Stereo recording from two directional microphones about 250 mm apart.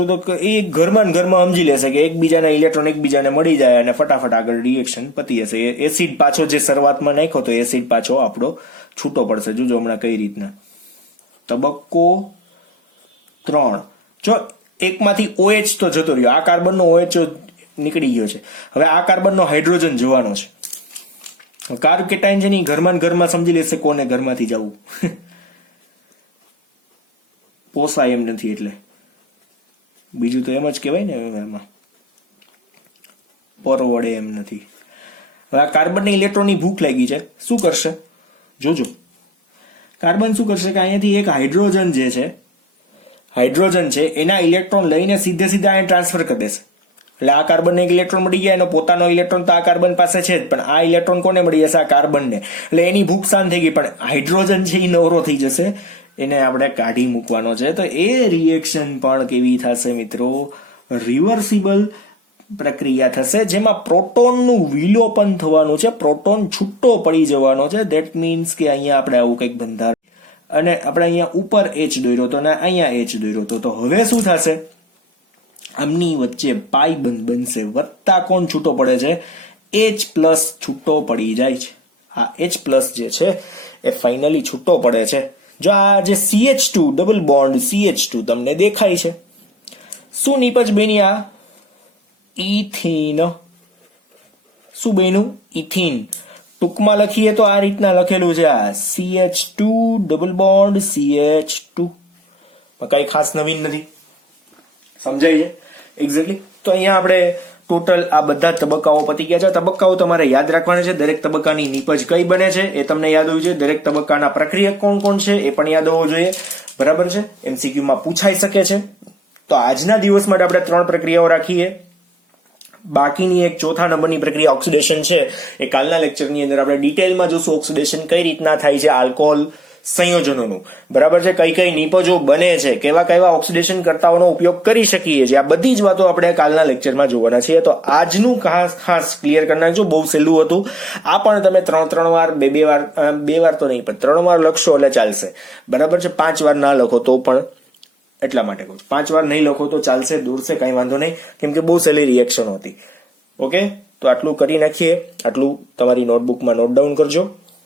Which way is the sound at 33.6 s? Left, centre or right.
Left.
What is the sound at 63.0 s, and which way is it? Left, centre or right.
Speech, left.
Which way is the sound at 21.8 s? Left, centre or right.
Left.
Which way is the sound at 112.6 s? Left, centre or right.
Centre.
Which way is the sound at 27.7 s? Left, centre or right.
Left.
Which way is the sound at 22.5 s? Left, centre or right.
Left.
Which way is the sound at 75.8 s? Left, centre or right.
Left.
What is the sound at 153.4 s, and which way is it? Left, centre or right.
Speech, centre.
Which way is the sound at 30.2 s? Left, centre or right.
Left.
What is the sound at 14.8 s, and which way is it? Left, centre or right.
A man's voice, left.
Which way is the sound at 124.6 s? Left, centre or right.
Left.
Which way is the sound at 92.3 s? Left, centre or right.
Left.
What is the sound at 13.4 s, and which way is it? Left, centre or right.
Speech, left.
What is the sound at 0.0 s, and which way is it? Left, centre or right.
A man's voice, left.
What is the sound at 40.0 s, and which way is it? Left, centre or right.
Speech, left.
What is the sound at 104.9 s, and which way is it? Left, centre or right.
Speech, centre.